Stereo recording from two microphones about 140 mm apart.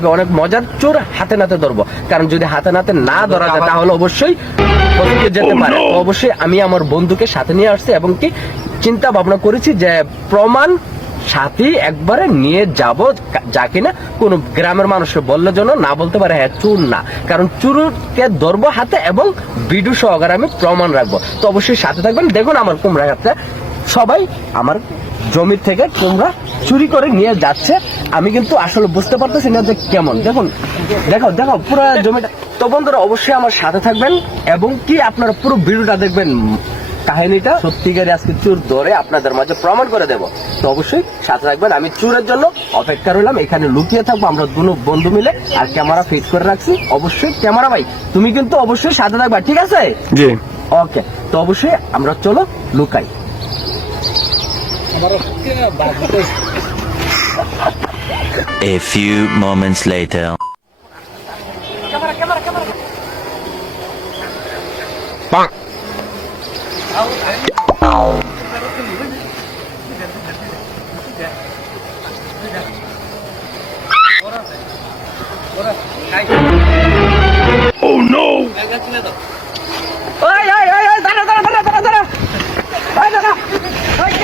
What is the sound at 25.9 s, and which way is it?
Speech, 30° left (ahead or behind).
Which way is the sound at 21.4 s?
10° left (ahead or behind).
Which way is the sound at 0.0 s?
5° left (ahead or behind).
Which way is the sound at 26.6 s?
15° left (ahead or behind).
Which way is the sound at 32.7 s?
10° left (ahead or behind).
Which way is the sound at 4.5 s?
Centre (ahead or behind).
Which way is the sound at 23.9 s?
25° left (ahead or behind).